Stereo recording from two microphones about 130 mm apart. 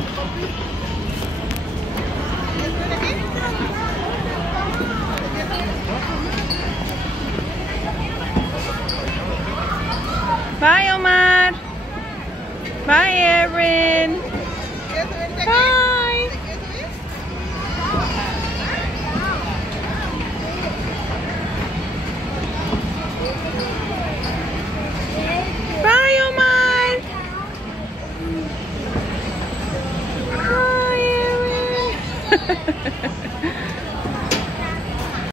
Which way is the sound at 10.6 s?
10° left (ahead or behind).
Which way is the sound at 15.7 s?
25° left (ahead or behind).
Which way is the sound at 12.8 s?
10° left (ahead or behind).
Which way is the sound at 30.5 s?
15° left (ahead or behind).